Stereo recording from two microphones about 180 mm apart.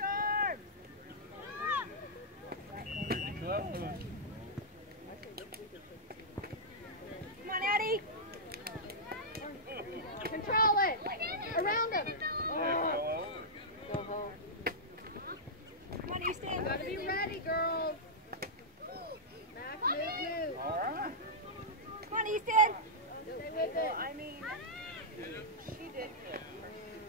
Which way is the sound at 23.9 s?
55° right (ahead or behind).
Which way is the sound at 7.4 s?
50° right (ahead or behind).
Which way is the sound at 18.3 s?
60° right (ahead or behind).